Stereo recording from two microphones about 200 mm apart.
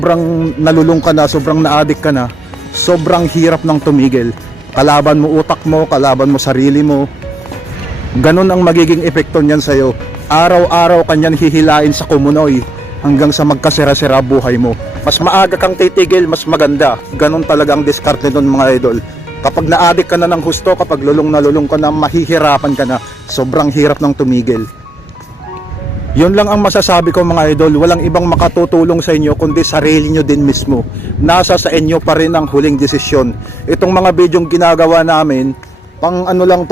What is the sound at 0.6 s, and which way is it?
Speech, 15° left (ahead or behind).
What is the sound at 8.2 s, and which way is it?
Speech, 10° left (ahead or behind).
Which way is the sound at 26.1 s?
10° left (ahead or behind).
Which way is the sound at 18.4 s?
15° left (ahead or behind).